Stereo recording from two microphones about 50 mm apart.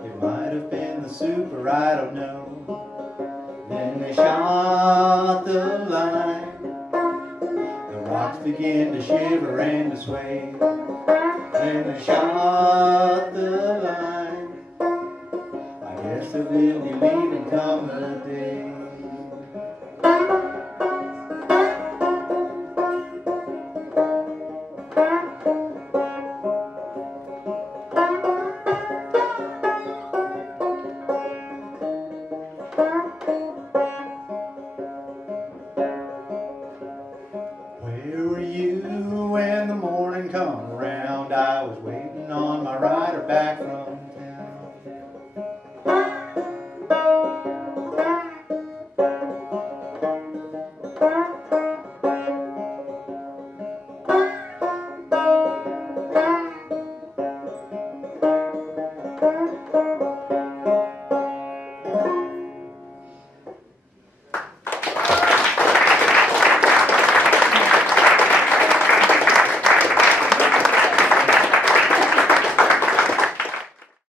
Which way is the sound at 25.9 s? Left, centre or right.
Right.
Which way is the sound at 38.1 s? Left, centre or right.
Centre.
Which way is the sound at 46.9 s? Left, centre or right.
Centre.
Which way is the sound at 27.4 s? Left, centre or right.
Centre.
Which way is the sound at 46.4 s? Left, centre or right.
Right.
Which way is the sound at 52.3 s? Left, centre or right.
Centre.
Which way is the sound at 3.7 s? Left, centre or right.
Right.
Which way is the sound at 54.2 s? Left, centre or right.
Centre.